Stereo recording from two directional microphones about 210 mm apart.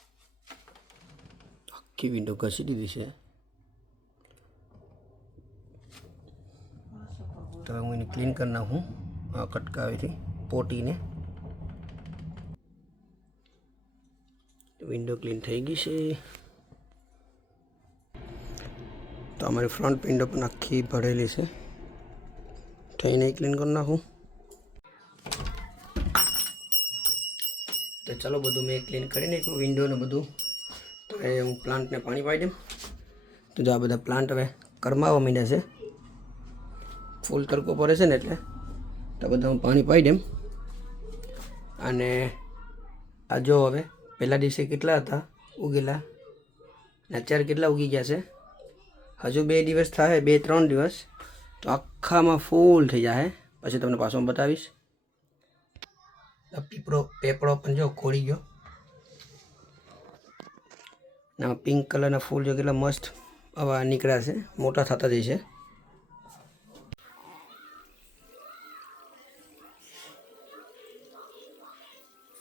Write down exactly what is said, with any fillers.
આખી વિન્ડો ઘસી દીધી છે. તો હું એને ક્લીન કરી નાખું આ કટકાવીથી પોટીને. વિન્ડો ક્લીન થઈ ગઈ છે. તો અમારી ફ્રન્ટ વિન્ડો પણ આખી ભરેલી છે. થઈને ક્લીન કરી નાખું. તો ચાલો બધું મેં ક્લીન કરી નાખ્યું વિન્ડોને બધું. તો એ હું પ્લાન્ટને પાણી પાઈ દઉં. તો જો આ બધા પ્લાન્ટ હવે કરમાવા માંડ્યા છે. ફૂલ તડકો પડે છે ને એટલે તો બધા હું પાણી પાઈ દઉં. અને આ જો હવે પહેલા દિવસે કેટલા હતા ઉગેલા ને અત્યારે કેટલા ઉગી ગયા છે. હજુ બે દિવસ થાય, બે ત્રણ દિવસ તો આખામાં ફૂલ થઈ જાય. પછી તમને પાછો બતાવીશ. પીપળો પેપળો પણ જો ખોડી ગયો. ના પિંક કલરના ફૂલ જો કેટલા મસ્ત આવા નીકળ્યા છે, મોટા થતા જશે.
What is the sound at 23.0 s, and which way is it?
Speech, 20° left (ahead or behind).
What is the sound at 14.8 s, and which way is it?
Speech, 5° right (ahead or behind).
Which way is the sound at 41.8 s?
Centre (ahead or behind).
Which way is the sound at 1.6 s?
25° right (ahead or behind).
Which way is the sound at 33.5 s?
25° left (ahead or behind).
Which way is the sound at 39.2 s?
35° right (ahead or behind).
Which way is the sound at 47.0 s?
5° left (ahead or behind).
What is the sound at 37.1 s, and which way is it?
Speech, 20° right (ahead or behind).